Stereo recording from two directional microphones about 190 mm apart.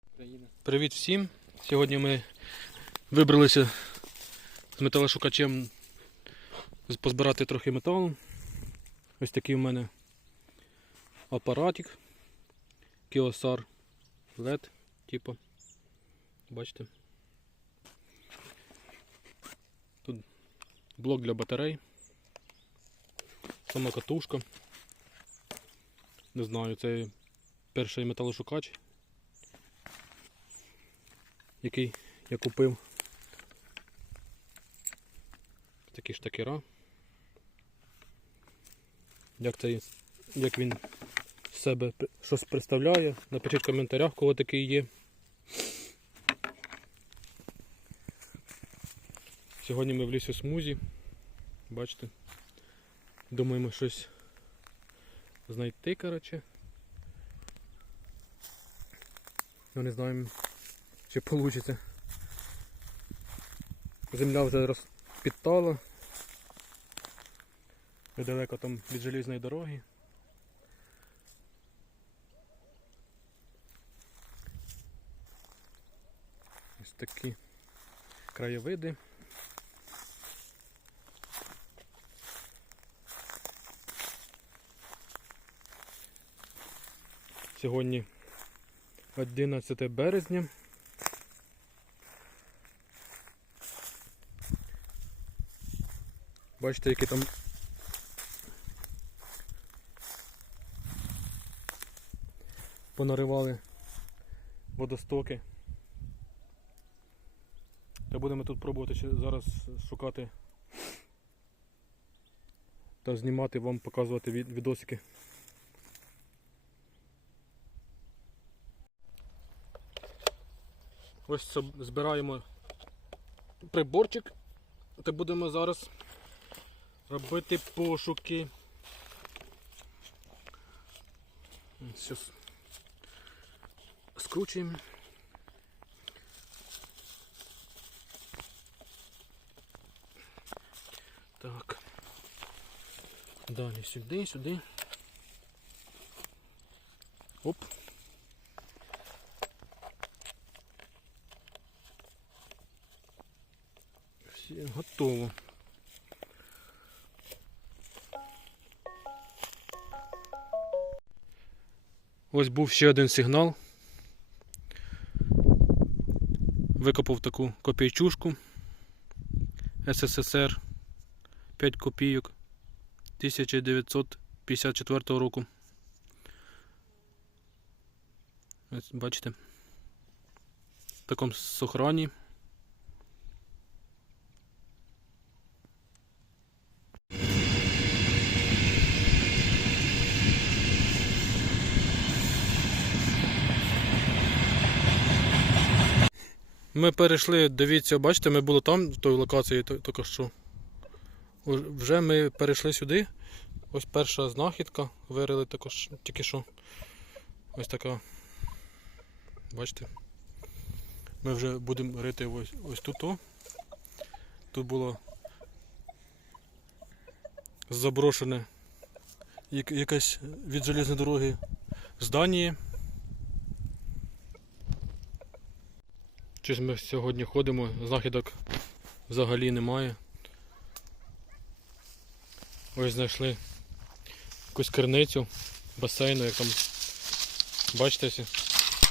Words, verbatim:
Привіт всім! Сьогодні ми вибралися з металошукачем позбирати трохи металу. Ось такий у мене апаратик Kyocera ел і ді, типу. Бачите? Тут блок для батарей, сама катушка. Не знаю, це перший металошукач, який я купив. Такі штакера. Як це, як він з себе щось представляє, напишіть в коментарях, кого такий є. Сьогодні ми в лісосмузі, бачите, думаємо щось знайти, коротше. Ну не знаємо, чи вийде. Земля вже розпідтала. Недалеко там від желізної дороги. Ось такі краєвиди. Сьогодні одинадцяте березня. Бачите, які там понаривали водостоки. Та будемо тут пробувати зараз шукати та знімати, вам показувати відосики. Ось збираємо приборчик та будемо зараз робити пошуки. Зараз скручуємо. Так. Далі сюди, сюди. Оп. Все, готово. Ось був ще один сигнал. Викопав таку копійчушку ес ес ес ер, п'ять копійок тисяча дев'ятсот п'ятдесят четвертого року. Ось, бачите, в такому сохрані. Ми перейшли, дивіться, бачите, ми були там, в той локації тільки що. Вже ми перейшли сюди. Ось перша знахідка, вирили також тільки що. Ось така. Бачите. Ми вже будемо рити ось, ось тут. О. Тут було заброшене якесь від железної дороги здання. Щось ми сьогодні ходимо, знахідок взагалі немає. Ось знайшли якусь криницю басейну, як там, бачите,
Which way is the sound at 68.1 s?
10° left (ahead or behind).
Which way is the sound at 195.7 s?
25° left (ahead or behind).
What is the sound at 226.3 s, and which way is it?
Speech, 5° right (ahead or behind).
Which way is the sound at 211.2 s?
Centre (ahead or behind).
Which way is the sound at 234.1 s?
Centre (ahead or behind).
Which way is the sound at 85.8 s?
5° right (ahead or behind).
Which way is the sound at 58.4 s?
20° right (ahead or behind).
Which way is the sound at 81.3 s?
10° right (ahead or behind).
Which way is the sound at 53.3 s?
5° left (ahead or behind).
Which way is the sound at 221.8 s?
Centre (ahead or behind).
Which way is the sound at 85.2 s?
20° right (ahead or behind).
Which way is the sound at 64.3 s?
15° left (ahead or behind).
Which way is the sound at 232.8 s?
10° left (ahead or behind).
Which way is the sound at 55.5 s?
5° left (ahead or behind).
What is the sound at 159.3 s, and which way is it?
Music, 35° right (ahead or behind).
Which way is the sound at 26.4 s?
5° right (ahead or behind).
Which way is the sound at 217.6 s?
5° right (ahead or behind).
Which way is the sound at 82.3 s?
10° right (ahead or behind).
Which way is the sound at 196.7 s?
Centre (ahead or behind).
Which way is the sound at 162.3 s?
10° left (ahead or behind).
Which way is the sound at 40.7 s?
10° left (ahead or behind).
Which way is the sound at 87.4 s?
5° left (ahead or behind).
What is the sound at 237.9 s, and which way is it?
Speech, 5° left (ahead or behind).